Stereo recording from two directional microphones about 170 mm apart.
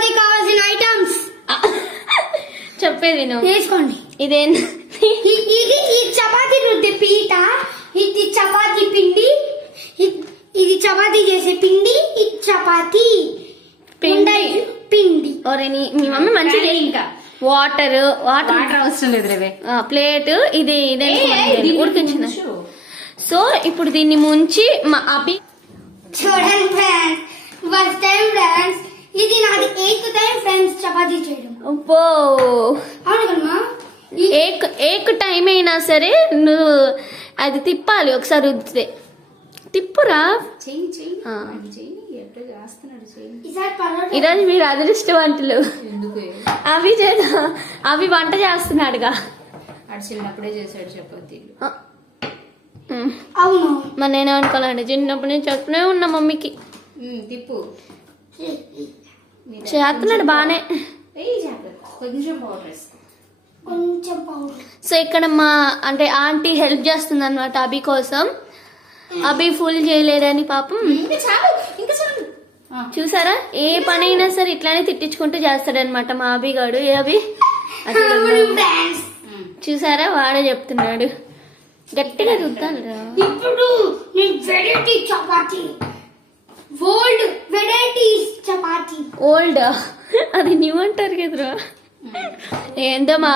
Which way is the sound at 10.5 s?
90° right.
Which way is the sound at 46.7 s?
15° right (ahead or behind).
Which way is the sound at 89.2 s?
20° right (ahead or behind).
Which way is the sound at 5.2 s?
90° right.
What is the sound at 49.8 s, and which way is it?
A woman's voice, 70° right (ahead or behind).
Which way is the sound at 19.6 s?
10° right (ahead or behind).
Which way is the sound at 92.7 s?
5° right (ahead or behind).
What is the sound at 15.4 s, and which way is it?
A woman's voice, 10° right (ahead or behind).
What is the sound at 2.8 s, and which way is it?
A woman's voice, 5° right (ahead or behind).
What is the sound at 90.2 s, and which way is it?
A woman's voice, 10° right (ahead or behind).